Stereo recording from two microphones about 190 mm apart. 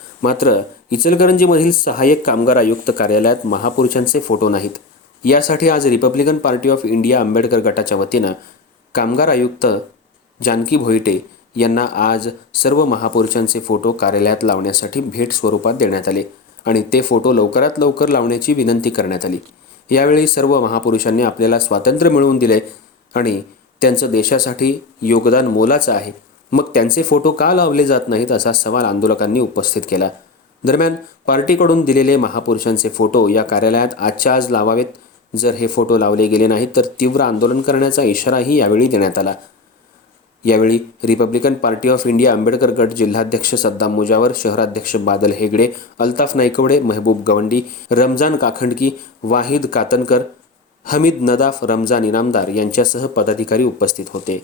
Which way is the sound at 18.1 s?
50° left (ahead or behind).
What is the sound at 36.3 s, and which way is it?
Speech, 50° left (ahead or behind).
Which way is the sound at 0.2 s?
50° left (ahead or behind).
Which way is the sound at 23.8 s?
50° left (ahead or behind).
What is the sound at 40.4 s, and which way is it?
Speech, 50° left (ahead or behind).